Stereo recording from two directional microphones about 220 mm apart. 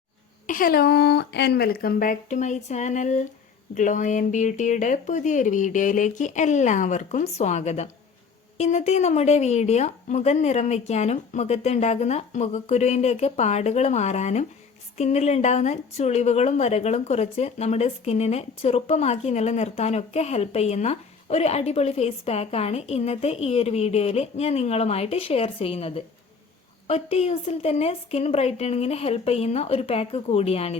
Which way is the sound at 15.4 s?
30° left (ahead or behind).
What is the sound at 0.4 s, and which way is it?
Speech, 40° left (ahead or behind).